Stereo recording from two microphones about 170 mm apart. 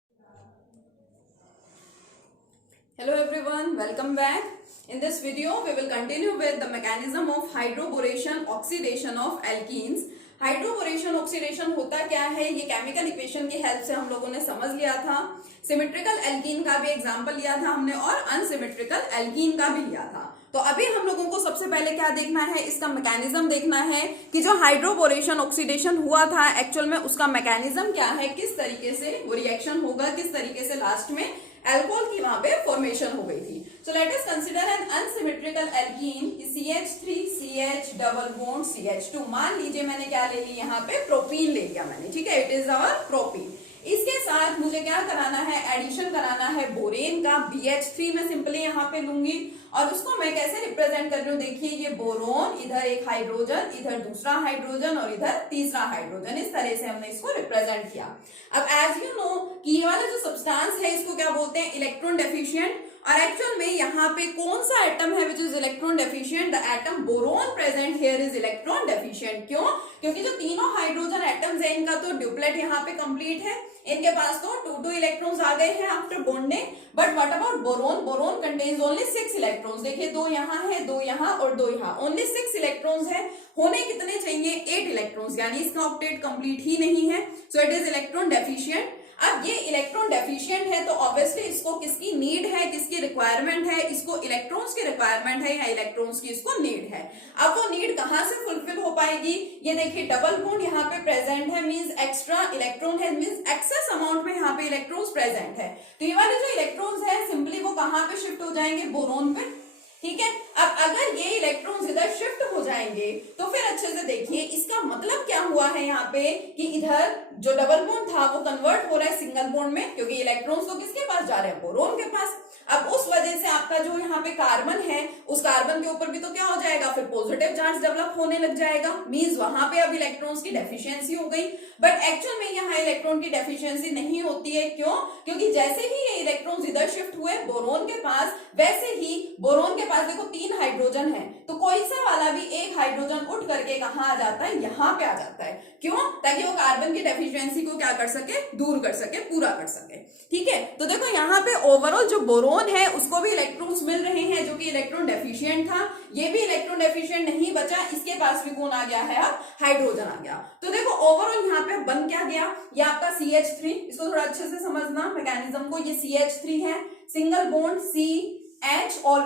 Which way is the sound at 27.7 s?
35° left (ahead or behind).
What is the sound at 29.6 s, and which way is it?
A woman's voice, 80° left.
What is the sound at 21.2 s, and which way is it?
A woman's voice, 35° left (ahead or behind).